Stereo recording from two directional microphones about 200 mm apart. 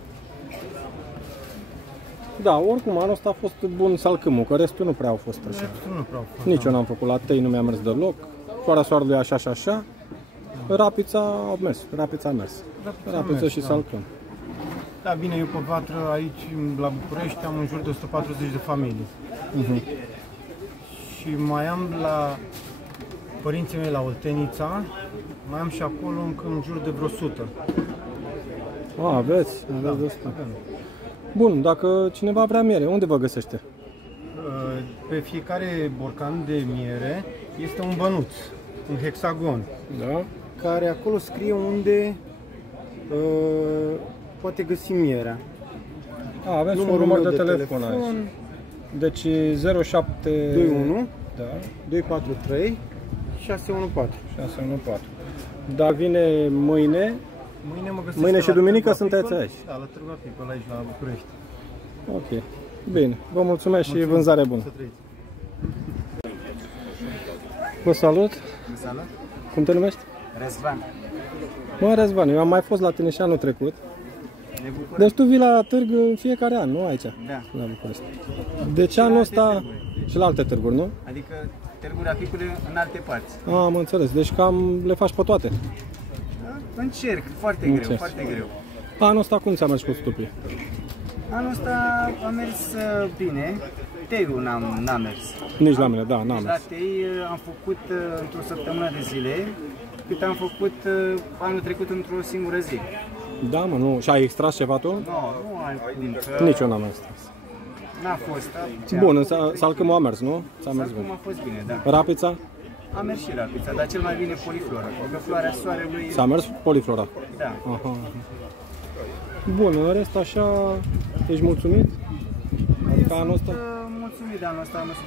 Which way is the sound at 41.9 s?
15° left (ahead or behind).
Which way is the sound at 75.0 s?
20° right (ahead or behind).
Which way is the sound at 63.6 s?
5° right (ahead or behind).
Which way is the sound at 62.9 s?
25° right (ahead or behind).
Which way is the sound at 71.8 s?
Centre (ahead or behind).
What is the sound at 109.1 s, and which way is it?
Speech, 35° right (ahead or behind).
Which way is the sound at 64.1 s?
20° left (ahead or behind).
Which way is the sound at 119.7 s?
40° right (ahead or behind).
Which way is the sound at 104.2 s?
30° right (ahead or behind).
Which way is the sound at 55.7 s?
5° left (ahead or behind).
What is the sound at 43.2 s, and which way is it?
Speech, 15° left (ahead or behind).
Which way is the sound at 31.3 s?
25° right (ahead or behind).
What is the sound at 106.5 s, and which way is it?
Speech, 25° right (ahead or behind).